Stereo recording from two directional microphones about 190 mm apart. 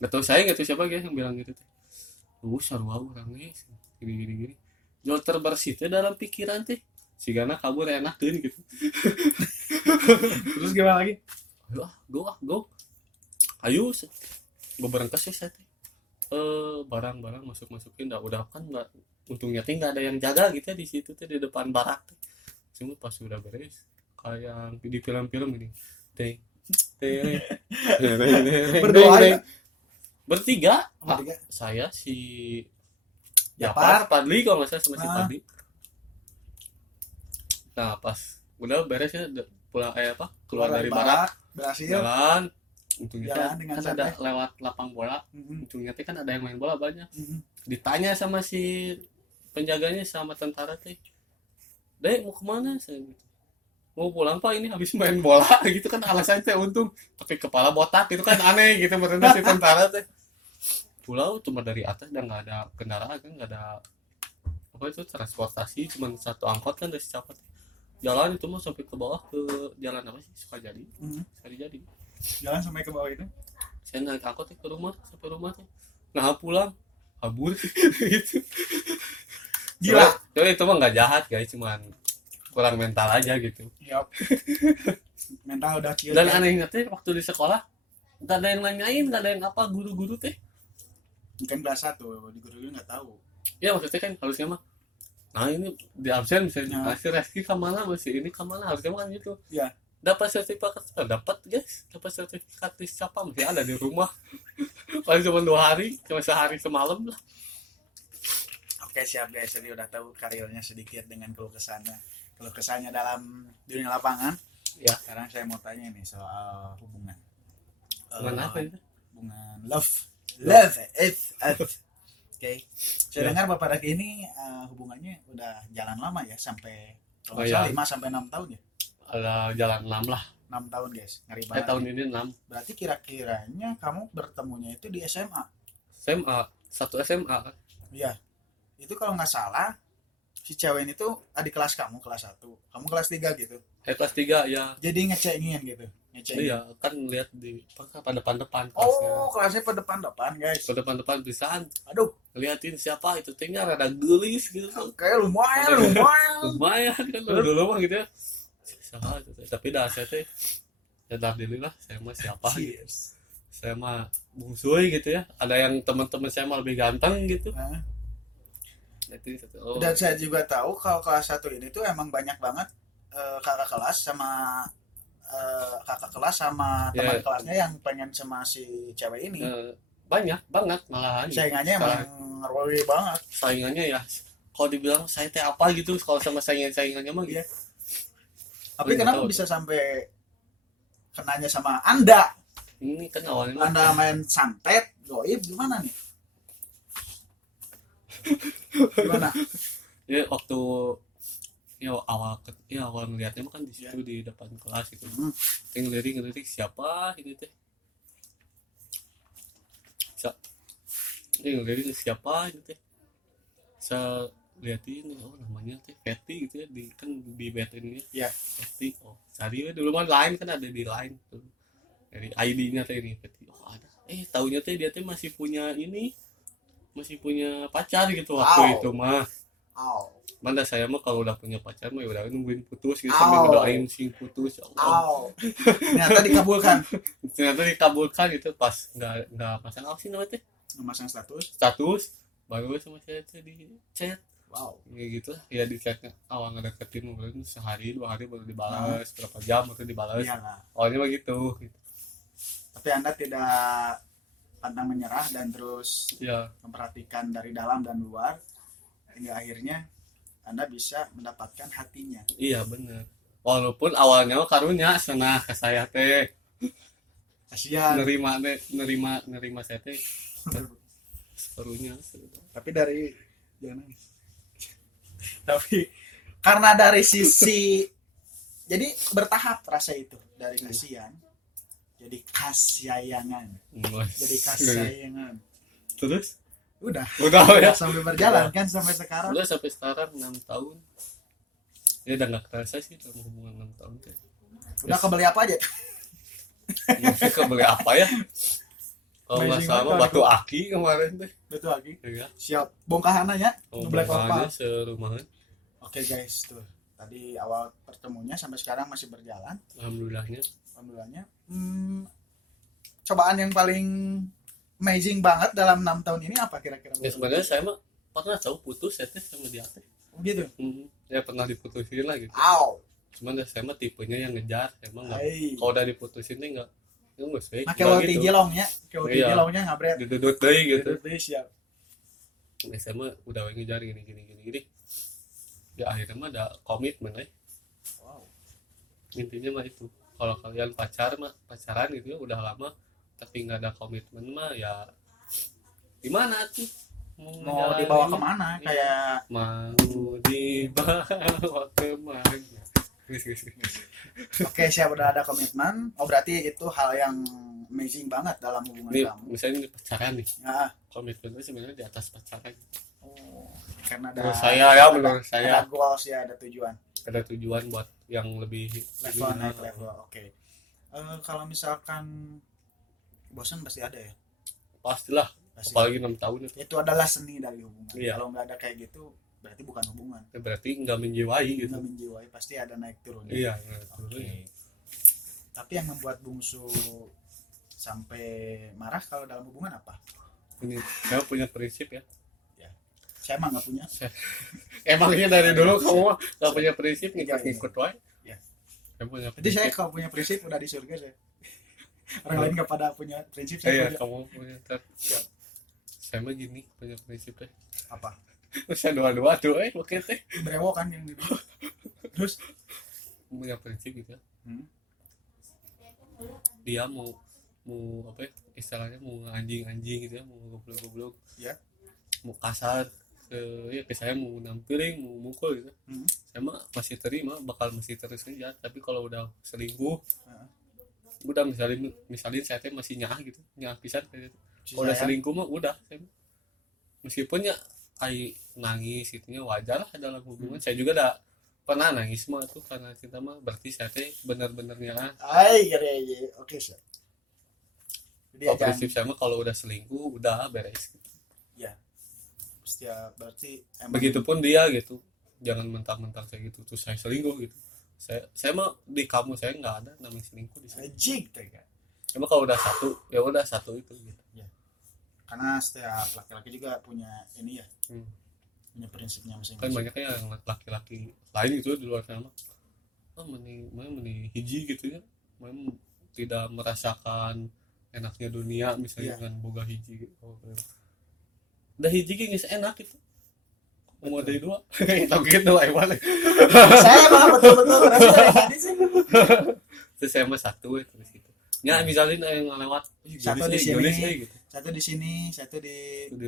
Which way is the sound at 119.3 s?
25° right (ahead or behind).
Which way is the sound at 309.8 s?
40° right (ahead or behind).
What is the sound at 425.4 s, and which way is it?
Speech, 40° right (ahead or behind).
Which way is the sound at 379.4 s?
35° right (ahead or behind).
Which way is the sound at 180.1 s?
40° right (ahead or behind).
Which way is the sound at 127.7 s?
25° right (ahead or behind).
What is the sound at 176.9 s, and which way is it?
Speech, 45° right (ahead or behind).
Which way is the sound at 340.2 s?
40° right (ahead or behind).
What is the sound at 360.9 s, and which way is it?
Speech, 40° right (ahead or behind).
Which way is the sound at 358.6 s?
40° right (ahead or behind).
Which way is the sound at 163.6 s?
40° right (ahead or behind).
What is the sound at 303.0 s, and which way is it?
Speech, 30° right (ahead or behind).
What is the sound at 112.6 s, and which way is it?
Speech, 25° right (ahead or behind).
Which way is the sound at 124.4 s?
25° right (ahead or behind).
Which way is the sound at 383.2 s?
40° right (ahead or behind).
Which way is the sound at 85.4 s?
30° right (ahead or behind).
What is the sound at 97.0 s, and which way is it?
Speech, 45° right (ahead or behind).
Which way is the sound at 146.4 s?
45° right (ahead or behind).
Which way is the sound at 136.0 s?
45° right (ahead or behind).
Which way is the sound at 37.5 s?
40° right (ahead or behind).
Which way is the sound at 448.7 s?
40° right (ahead or behind).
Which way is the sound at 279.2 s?
30° right (ahead or behind).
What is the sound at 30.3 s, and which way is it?
Speech, 40° right (ahead or behind).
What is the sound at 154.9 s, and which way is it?
Speech, 20° right (ahead or behind).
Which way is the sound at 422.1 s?
40° right (ahead or behind).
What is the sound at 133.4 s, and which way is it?
Speech, 25° right (ahead or behind).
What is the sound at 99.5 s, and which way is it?
Speech, 30° right (ahead or behind).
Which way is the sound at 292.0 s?
40° right (ahead or behind).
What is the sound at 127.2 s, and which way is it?
Speech, 40° right (ahead or behind).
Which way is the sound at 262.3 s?
40° right (ahead or behind).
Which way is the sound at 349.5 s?
40° right (ahead or behind).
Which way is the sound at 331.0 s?
30° right (ahead or behind).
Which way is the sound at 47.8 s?
40° right (ahead or behind).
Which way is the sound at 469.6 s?
40° right (ahead or behind).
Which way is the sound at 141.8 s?
25° right (ahead or behind).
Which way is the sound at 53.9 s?
40° right (ahead or behind).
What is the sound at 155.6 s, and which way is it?
Speech, 45° right (ahead or behind).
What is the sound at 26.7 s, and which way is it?
Speech, 35° right (ahead or behind).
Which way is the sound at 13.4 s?
45° right (ahead or behind).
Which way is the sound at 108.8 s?
20° right (ahead or behind).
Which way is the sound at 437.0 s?
45° right (ahead or behind).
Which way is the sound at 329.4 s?
30° right (ahead or behind).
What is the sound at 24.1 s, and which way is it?
Speech, 45° right (ahead or behind).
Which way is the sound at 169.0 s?
45° right (ahead or behind).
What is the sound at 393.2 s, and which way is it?
Speech, 30° right (ahead or behind).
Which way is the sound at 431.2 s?
40° right (ahead or behind).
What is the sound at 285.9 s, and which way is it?
Speech, 40° right (ahead or behind).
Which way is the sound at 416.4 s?
45° right (ahead or behind).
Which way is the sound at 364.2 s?
45° right (ahead or behind).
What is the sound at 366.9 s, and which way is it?
Speech, 40° right (ahead or behind).